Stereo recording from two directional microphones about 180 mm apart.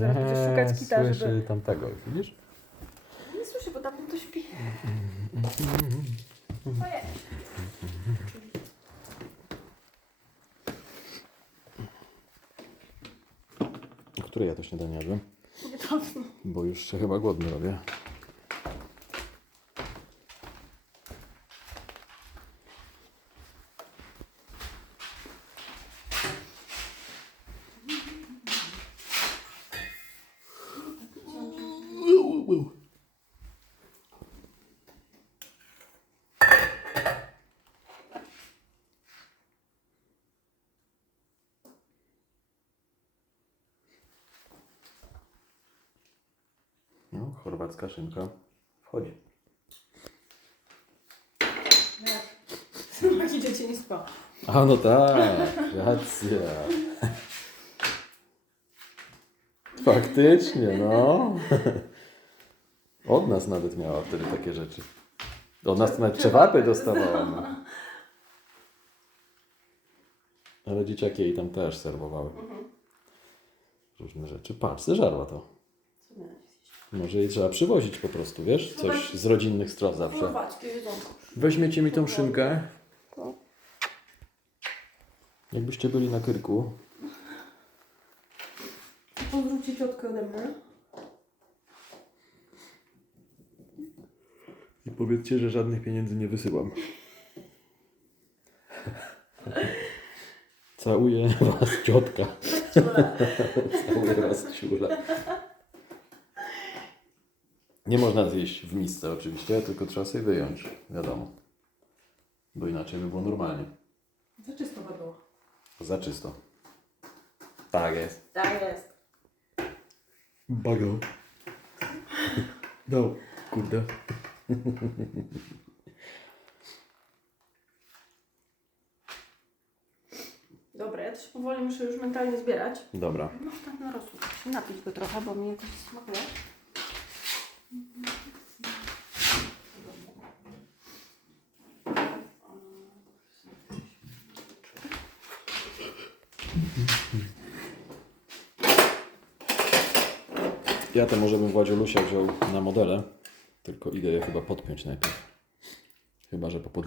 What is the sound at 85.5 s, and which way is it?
Speech, 25° left (ahead or behind).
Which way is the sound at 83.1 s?
5° left (ahead or behind).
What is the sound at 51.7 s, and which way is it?
Cutlery, 70° left (ahead or behind).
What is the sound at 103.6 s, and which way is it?
Speech, 20° left (ahead or behind).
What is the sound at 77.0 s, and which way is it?
Speech, 30° left (ahead or behind).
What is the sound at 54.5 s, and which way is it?
Speech, 35° left (ahead or behind).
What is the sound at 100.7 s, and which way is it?
Speech, 30° left (ahead or behind).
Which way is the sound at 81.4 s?
20° left (ahead or behind).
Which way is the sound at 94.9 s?
5° left (ahead or behind).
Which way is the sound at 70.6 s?
30° left (ahead or behind).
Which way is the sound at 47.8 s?
15° left (ahead or behind).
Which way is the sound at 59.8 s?
20° left (ahead or behind).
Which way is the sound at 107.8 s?
25° left (ahead or behind).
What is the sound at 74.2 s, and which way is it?
Speech, 25° left (ahead or behind).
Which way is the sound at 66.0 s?
15° left (ahead or behind).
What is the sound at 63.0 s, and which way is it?
Speech, 15° left (ahead or behind).